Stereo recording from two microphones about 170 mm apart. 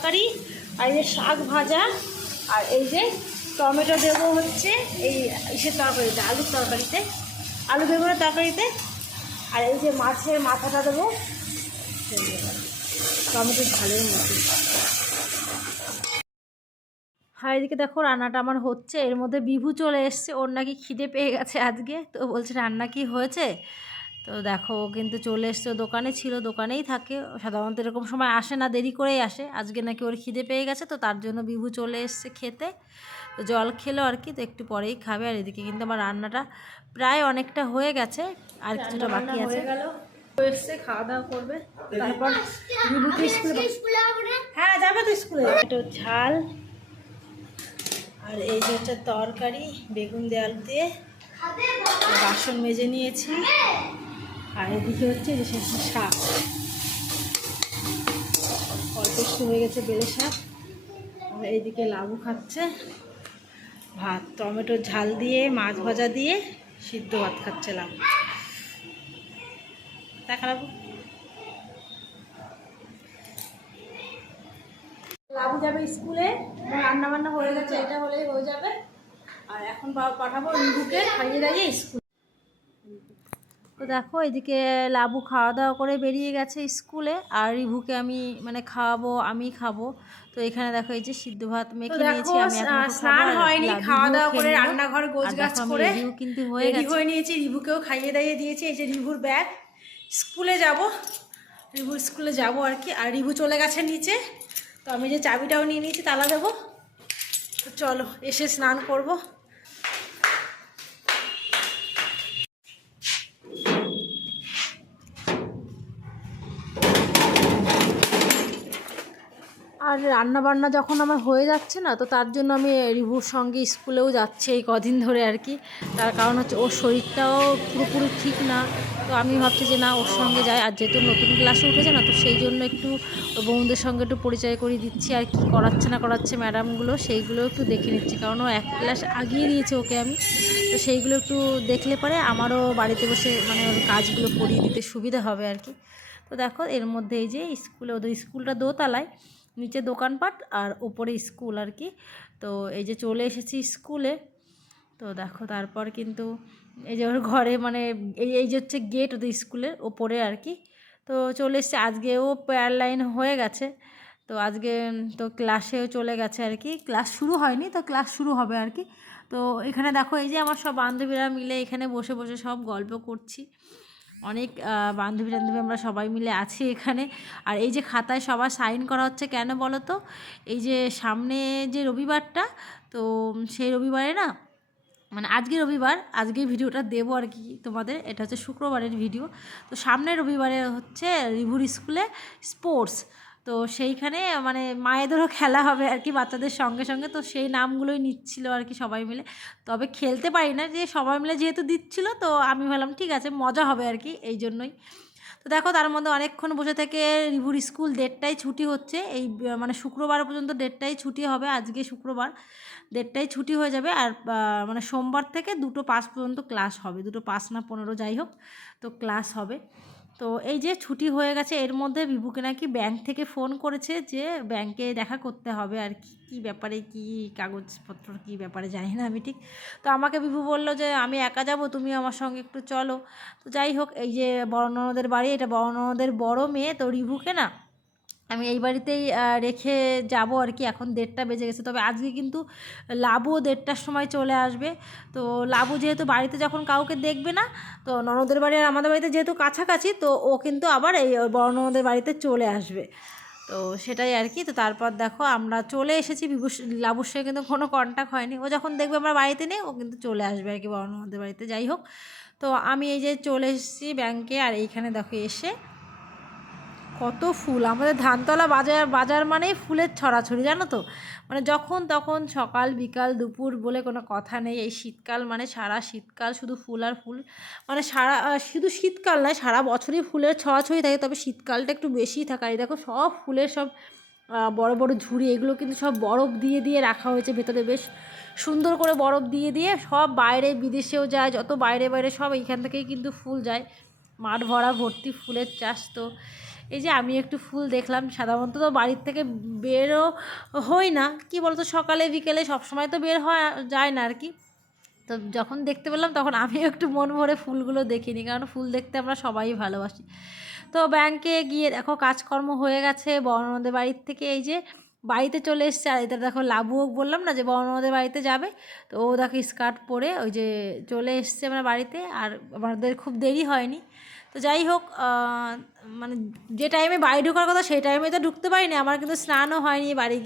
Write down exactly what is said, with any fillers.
তরকারি আর এই যে শাক ভাজা আর এই যে টমেটো দেবো হচ্ছে এই ইসের তরকারিতে, আলুর তরকারিতে, আলু বেগুনের তরকারিতে। আর এই যে মাছের মাথাটা দেবো টমেটো ঝালের মধ্যে। আর এদিকে দেখো রান্নাটা আমার হচ্ছে, এর মধ্যে বিভু চলে এসছে, ওর নাকি খিদে পেয়ে গেছে আজকে, তো বলছে রান্না কি হয়েছে। তো দেখো ও কিন্তু চলে এসছে, দোকানে ছিল, দোকানেই থাকে, সাধারণত এরকম সময় আসে না, দেরি করেই আসে। আজকে নাকি ওর খিদে পেয়ে গেছে, তো তার জন্য বিভু চলে এসছে খেতে। তো জল খেলো আর কি, তো একটু পরেই খাবে। আর এদিকে কিন্তু আমার রান্নাটা প্রায় অনেকটা হয়ে গেছে, আর কিছুটা বাকি আছে। এসছে খাওয়া দাওয়া করবে, তারপর বিভুকে স্কুলে, হ্যাঁ যাবে তো স্কুলে। একটু ঝাল আর এই যে হচ্ছে তরকারি বেগুন দিয়ে আলু দিয়ে, বাসন মেজে নিয়েছি। আর এদিকে হচ্ছে যে শাক, অল্প একটু হয়ে গেছে বেলে শাক। আর এইদিকে লাবু খাচ্ছে ভাত, টমেটোর ঝাল দিয়ে মাছ ভাজা দিয়ে সিদ্ধ ভাত খাচ্ছে লাবু। দেখা লাবু লাবু যাবে স্কুলে, রান্না বান্না হয়ে গেছে, এটা হলেই হয়ে যাবে। আর এখন পাঠাবো রিভুকে খাইয়ে দাইয়ে স্কুল। তো দেখো এদিকে লাবু খাওয়া দাওয়া করে বেরিয়ে গেছে স্কুলে, আর রিভুকে আমি মানে খাওয়াবো, আমি খাবো। তো এখানে দেখো এই যে সিদ্ধ ভাত মেখে নিয়েছি আমি, স্নান হয়নি, খাওয়া দাওয়া করে রান্নাঘর গোছগাছ করে কিন্তু হয়ে গেছে, হয়ে নিয়েছি। রিভুকেও খাইয়ে দাইয়ে দিয়েছি। এই যে রিভুর ব্যাগ, স্কুলে যাব, রিভুর স্কুলে যাব আর কি। আর রিভু চলে গেছে নিচে, তো আমি যে চাবিটাও নিয়ে নিয়েছি, তালা দেবো। তো চলো এসে স্নান করব। আর রান্না বান্না যখন আমার হয়ে যাচ্ছে না, তো তার জন্য আমি রিভুর সঙ্গে স্কুলেও যাচ্ছি এই কদিন ধরে আর কি। তার কারণ হচ্ছে ওর শরীরটাও পুরোপুরি ঠিক না, তো আমি ভাবছি যে না ওর সঙ্গে যাই। আর যেহেতু নতুন ক্লাসে উঠেছে না, তো সেই জন্য একটু বন্ধুদের সঙ্গে একটু পরিচয় করিয়ে দিচ্ছি, আর কি করাচ্ছে না করাচ্ছে ম্যাডামগুলো সেইগুলো একটু দেখে নিচ্ছি। কারণ ও এক ক্লাস আগিয়ে দিয়েছে ওকে আমি, তো সেইগুলো একটু দেখলে পরে আমারও বাড়িতে বসে মানে ওর কাজগুলো করিয়ে দিতে সুবিধা হবে আর কি। তো দেখো এর মধ্যে এই যে স্কুলে, ওদের স্কুলটা দোতলায়, নিচে দোকানপাট আর ওপরে স্কুল আর কি। তো এই যে চলে এসেছি স্কুলে। তো দেখো তারপর কিন্তু এই যে ওর ঘরে মানে এই এই যে হচ্ছে গেট ওদের স্কুলের ওপরে আর কি। তো চলে এসছে, আজকেও প্রেয়ার লাইন হয়ে গেছে, তো আজকে তো ক্লাসেও চলে গেছে আর কি। ক্লাস শুরু হয়নি, তো ক্লাস শুরু হবে আর কি। তো এখানে দেখো এই যে আমার সব বান্ধবীরা মিলে এখানে বসে বসে সব গল্প করছি, অনেক বান্ধবী বান্ধবী আমরা সবাই মিলে আছি এখানে। আর এই যে খাতায় সবার সাইন করা হচ্ছে কেন বলো তো, এই যে সামনে যে রবিবারটা, তো সেই রবিবারে না মানে আজকে রবিবার, আজকে ভিডিওটা দেবো আর কি তোমাদের। এটা হচ্ছে শুক্রবারের ভিডিও। তো সামনের রবিবারে হচ্ছে রিভুর স্কুলে স্পোর্টস, তো সেইখানে মানে মায়েদেরও খেলা হবে আর কি বাচ্চাদের সঙ্গে সঙ্গে। তো সেই নামগুলোই নিচ্ছিল আর কি সবাই মিলে। তবে খেলতে পারি না, যে সবাই মিলে যেহেতু দিচ্ছিল তো আমি ভাবলাম ঠিক আছে মজা হবে আর কি, এই জন্যই। তো দেখো তার মধ্যে অনেকক্ষণ বসে থেকে রিভুর স্কুল দেড়টায় ছুটি হচ্ছে, এই মানে শুক্রবার পর্যন্ত দেড়টায় ছুটি হবে। আজকে শুক্রবার দেড়টায় ছুটি হয়ে যাবে, আর মানে সোমবার থেকে দুটো পাঁচ পর্যন্ত ক্লাস হবে, দুটো পাঁচ না পনেরো যাই হোক তো ক্লাস হবে। তো এই যে ছুটি হয়ে গেছে, এর মধ্যে বিভুকে নাকি ব্যাংক থেকে ফোন করেছে যে ব্যাংকে দেখা করতে হবে আর কি, কী ব্যাপারে কী কাগজপত্র কী ব্যাপারে জানি না আমি ঠিক। তো আমাকে বিভু বললো যে আমি একা যাব, তুমি আমার সঙ্গে একটু চলো। তো যাই হোক, এই যে বড় ননদের বাড়ি, এটা বড় ননদের বড় মেয়ে। তো রিভুকে না আমি এই বাড়িতেই রেখে যাব আর কি। এখন দেড়টা বেজে গেছে, তবে আজকে কিন্তু লাবু দেড়টার সময় চলে আসবে। তো লাবু যেহেতু বাড়িতে যখন কাউকে দেখবে না, তো ননদের বাড়ি আর আমাদের বাড়িতে যেহেতু কাছাকাছি, তো ও কিন্তু আবার এই বড় ননদের বাড়িতে চলে আসবে। তো সেটাই আর কি। তো তারপর দেখো আমরা চলে এসেছি, বিভু লাবুর সঙ্গে কিন্তু কোনো কন্ট্যাক্ট হয়নি। ও যখন দেখবে আমরা বাড়িতে নেই, ও কিন্তু চলে আসবে আর কি বড় ননদের বাড়িতে। যাই হোক, তো আমি এই যে চলে এসেছি ব্যাংকে, আর এইখানে দেখো এসে কত ফুল। আমাদের ধানতলা বাজার বাজার মানেই ফুলের ছড়াছড়ি, জানো তো। মানে যখন তখন সকাল বিকাল দুপুর বলে কোনো কথা নেই। এই শীতকাল মানে সারা শীতকাল শুধু ফুল আর ফুল, মানে সারা শুধু শীতকাল নয়, সারা বছরই ফুলের ছড়াছড়ি থাকে, তবে শীতকালটা একটু বেশিই থাকে। এই দেখো সব ফুলের সব বড় বড় ঝুড়ি, এগুলো কিন্তু সব বরফ দিয়ে দিয়ে রাখা হয়েছে ভেতরে, বেশ সুন্দর করে বরফ দিয়ে দিয়ে। সব বাইরে বিদেশেও যায়, যত বাইরে বাইরে সব এইখান থেকেই কিন্তু ফুল যায়। মাঠ ভরা ভর্তি ফুলের চাষ। তো এই যে আমি একটু ফুল দেখলাম। সাধারণত তো বাড়ির থেকে বেরও হই না, কি বলতো, সকালে বিকেলে সবসময় তো বের হওয়া যায় না আর কি। তো যখন দেখতে পেলাম তখন আমিও একটু মন ভরে ফুলগুলো দেখিনি, কারণ ফুল দেখতে আমরা সবাই ভালোবাসি। তো ব্যাংকে গিয়ে দেখো কাজকর্ম হয়ে গেছে। বড় ননদের বাড়ির থেকে এই যে বাড়িতে চলে এসছে। আর এটা দেখো লাবুও বললাম না যে বড় ননদের বাড়িতে যাবে, তো ও দেখো স্কার্ট পরে ওই যে চলে এসছে আমরা বাড়িতে। আর আমাদের খুব দেরি হয়নি। তো যাই হোক, মানে যে টাইমে বাড়ি ঢোকার কথা সেই টাইমে তো ঢুকতে পারিনি, আমার কিন্তু স্নানও হয়নি বাড়ি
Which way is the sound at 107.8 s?
5° right (ahead or behind).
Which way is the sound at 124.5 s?
Centre (ahead or behind).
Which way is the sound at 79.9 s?
Centre (ahead or behind).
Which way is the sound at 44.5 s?
10° right (ahead or behind).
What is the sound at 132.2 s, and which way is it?
Speech, centre (ahead or behind).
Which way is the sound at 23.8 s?
5° left (ahead or behind).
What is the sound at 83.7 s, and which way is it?
A woman's voice, 5° left (ahead or behind).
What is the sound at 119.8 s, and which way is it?
Speech, 20° left (ahead or behind).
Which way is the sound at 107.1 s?
50° right (ahead or behind).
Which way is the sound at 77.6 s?
20° right (ahead or behind).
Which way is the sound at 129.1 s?
Centre (ahead or behind).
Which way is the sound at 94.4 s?
Centre (ahead or behind).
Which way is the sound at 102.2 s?
5° right (ahead or behind).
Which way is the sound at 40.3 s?
5° right (ahead or behind).